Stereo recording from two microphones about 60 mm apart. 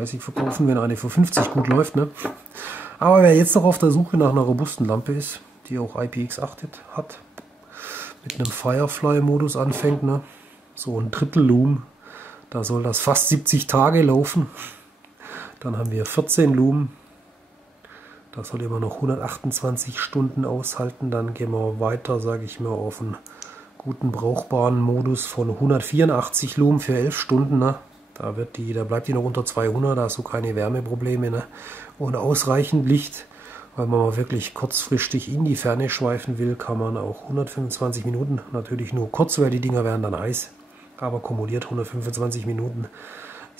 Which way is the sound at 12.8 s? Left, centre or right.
Right.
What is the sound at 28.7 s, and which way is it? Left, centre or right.
Speech, right.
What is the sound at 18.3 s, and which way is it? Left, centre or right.
Speech, right.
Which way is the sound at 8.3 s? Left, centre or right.
Centre.